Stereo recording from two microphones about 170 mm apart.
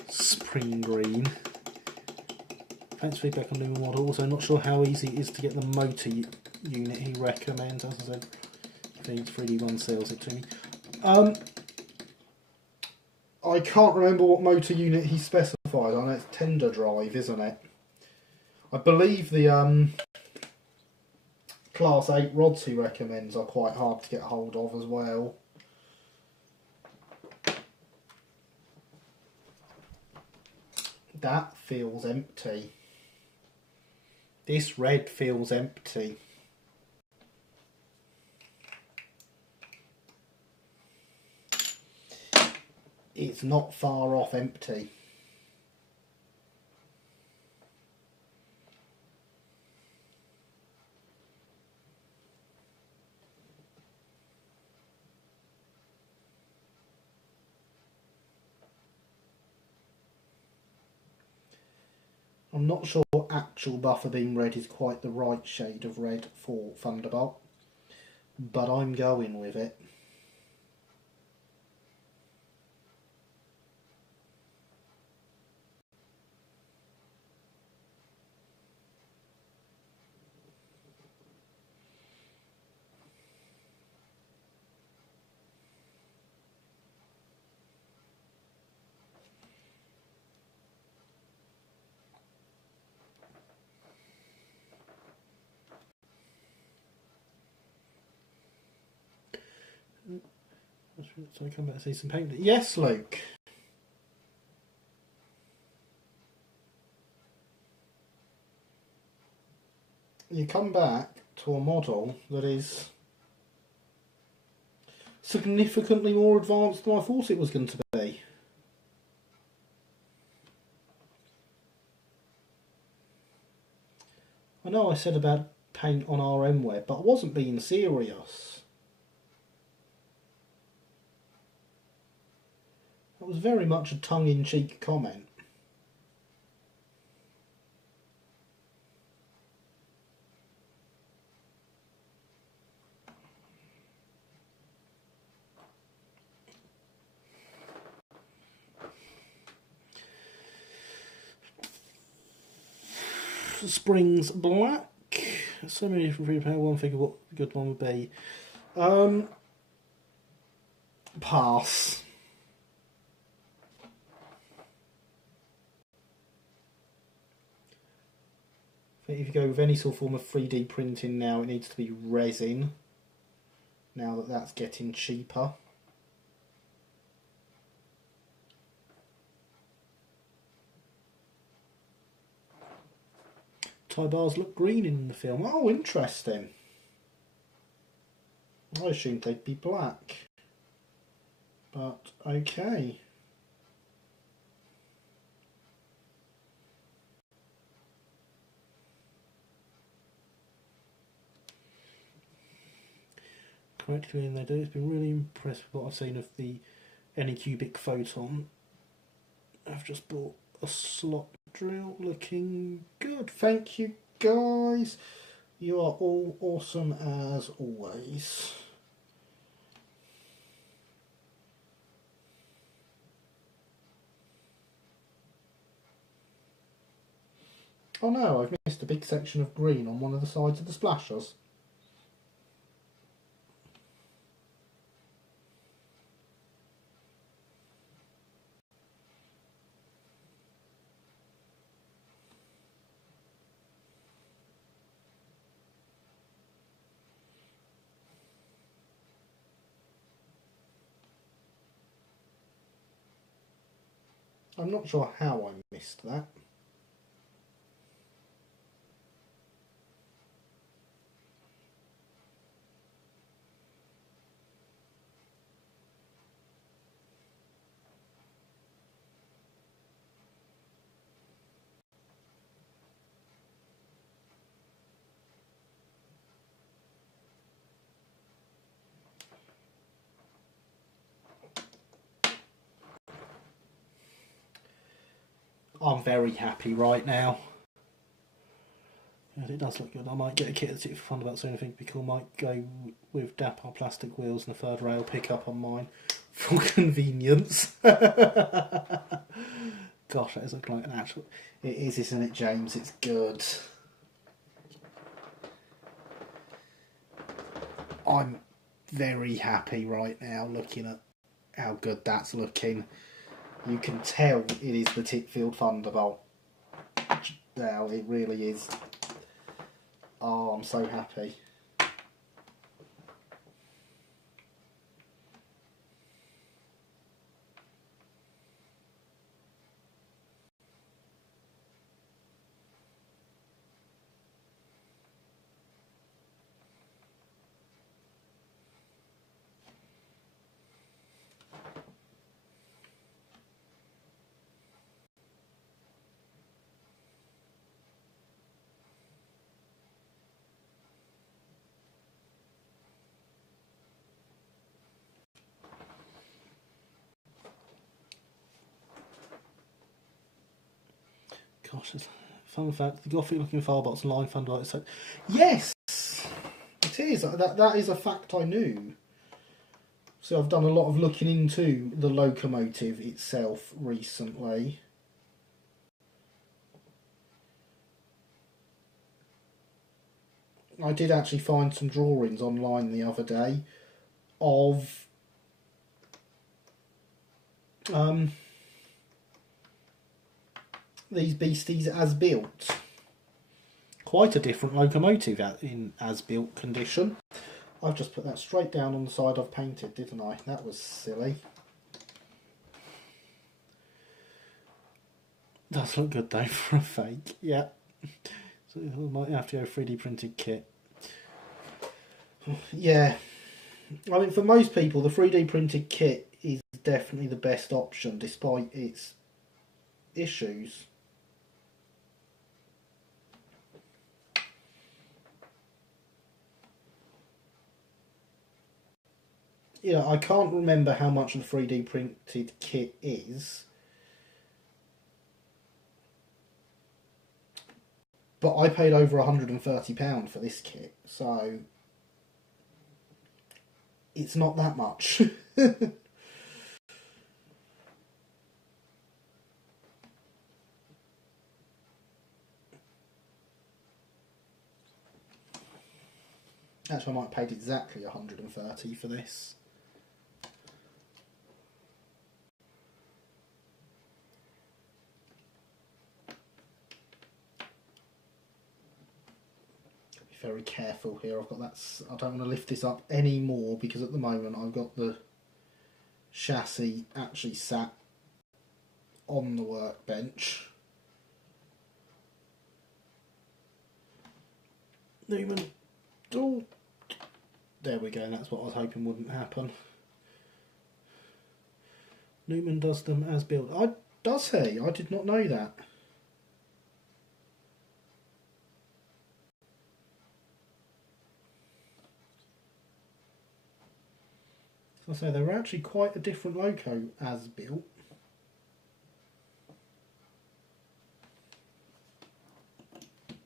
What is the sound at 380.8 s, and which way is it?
Speech, 45° right (ahead or behind).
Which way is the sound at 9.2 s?
55° right (ahead or behind).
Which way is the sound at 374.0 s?
40° right (ahead or behind).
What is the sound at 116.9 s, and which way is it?
Speech, 40° right (ahead or behind).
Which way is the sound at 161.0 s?
45° right (ahead or behind).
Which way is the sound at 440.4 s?
45° right (ahead or behind).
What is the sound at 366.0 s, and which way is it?
Train, 50° right (ahead or behind).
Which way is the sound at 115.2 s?
40° right (ahead or behind).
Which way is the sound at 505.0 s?
40° right (ahead or behind).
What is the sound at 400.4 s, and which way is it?
Speech, 45° right (ahead or behind).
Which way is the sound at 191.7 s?
40° right (ahead or behind).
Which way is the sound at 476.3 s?
40° right (ahead or behind).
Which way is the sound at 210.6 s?
45° right (ahead or behind).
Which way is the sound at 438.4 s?
45° right (ahead or behind).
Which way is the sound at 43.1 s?
45° right (ahead or behind).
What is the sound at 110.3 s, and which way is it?
Speech, 45° right (ahead or behind).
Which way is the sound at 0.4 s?
50° right (ahead or behind).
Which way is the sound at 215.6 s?
40° right (ahead or behind).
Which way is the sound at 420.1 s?
45° right (ahead or behind).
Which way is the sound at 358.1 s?
55° right (ahead or behind).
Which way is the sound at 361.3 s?
40° right (ahead or behind).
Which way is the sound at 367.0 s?
45° right (ahead or behind).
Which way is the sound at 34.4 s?
55° right (ahead or behind).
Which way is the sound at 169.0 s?
50° right (ahead or behind).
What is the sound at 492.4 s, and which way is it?
Speech, 50° right (ahead or behind).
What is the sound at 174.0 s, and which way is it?
Speech, 50° right (ahead or behind).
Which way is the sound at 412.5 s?
45° right (ahead or behind).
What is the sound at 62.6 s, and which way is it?
Speech, 45° right (ahead or behind).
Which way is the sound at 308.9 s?
60° right (ahead or behind).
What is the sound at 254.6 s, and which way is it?
Speech, 45° right (ahead or behind).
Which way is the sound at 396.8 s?
40° right (ahead or behind).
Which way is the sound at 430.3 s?
40° right (ahead or behind).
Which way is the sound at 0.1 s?
50° right (ahead or behind).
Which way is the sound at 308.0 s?
60° right (ahead or behind).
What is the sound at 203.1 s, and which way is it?
Speech, 45° right (ahead or behind).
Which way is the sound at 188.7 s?
45° right (ahead or behind).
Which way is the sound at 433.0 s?
45° right (ahead or behind).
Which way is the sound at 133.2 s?
45° right (ahead or behind).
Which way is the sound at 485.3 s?
50° right (ahead or behind).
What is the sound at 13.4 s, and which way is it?
Speech, 45° right (ahead or behind).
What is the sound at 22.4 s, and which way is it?
Speech, 45° right (ahead or behind).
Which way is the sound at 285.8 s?
50° right (ahead or behind).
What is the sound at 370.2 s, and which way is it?
Speech, 45° right (ahead or behind).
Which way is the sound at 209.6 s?
50° right (ahead or behind).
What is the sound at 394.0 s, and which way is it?
Speech, 50° right (ahead or behind).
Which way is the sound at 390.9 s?
45° right (ahead or behind).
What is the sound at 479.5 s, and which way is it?
Speech, 45° right (ahead or behind).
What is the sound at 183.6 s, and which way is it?
Speech, 45° right (ahead or behind).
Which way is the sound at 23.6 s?
45° right (ahead or behind).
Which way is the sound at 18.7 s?
50° right (ahead or behind).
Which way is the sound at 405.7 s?
45° right (ahead or behind).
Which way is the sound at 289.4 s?
45° right (ahead or behind).